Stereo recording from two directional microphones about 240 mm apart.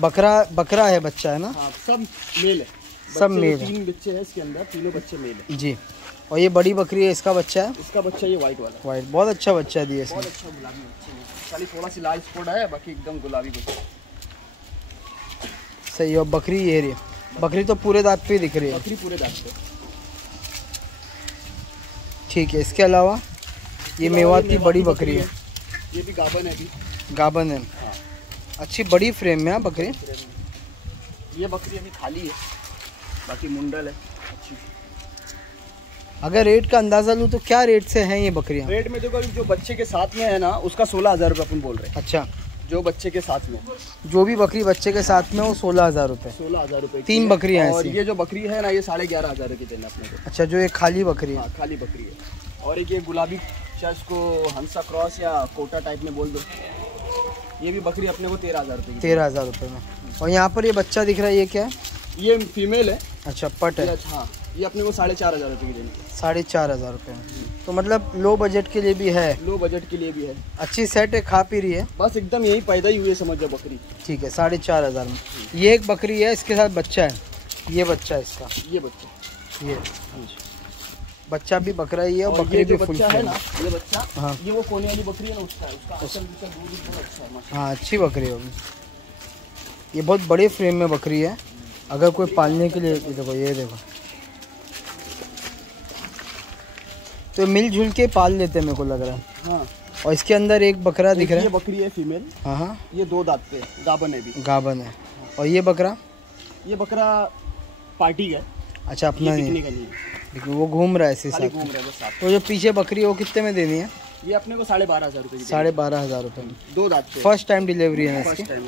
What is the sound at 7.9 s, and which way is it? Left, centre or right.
Speech, left.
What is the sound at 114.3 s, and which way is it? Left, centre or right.
Speech, right.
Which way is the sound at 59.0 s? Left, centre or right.
Centre.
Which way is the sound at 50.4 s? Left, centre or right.
Centre.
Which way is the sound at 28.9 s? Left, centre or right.
Centre.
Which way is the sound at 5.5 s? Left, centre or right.
Centre.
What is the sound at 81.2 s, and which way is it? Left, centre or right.
Speech, centre.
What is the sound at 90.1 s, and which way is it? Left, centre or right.
Speech, centre.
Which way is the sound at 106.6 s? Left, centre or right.
Right.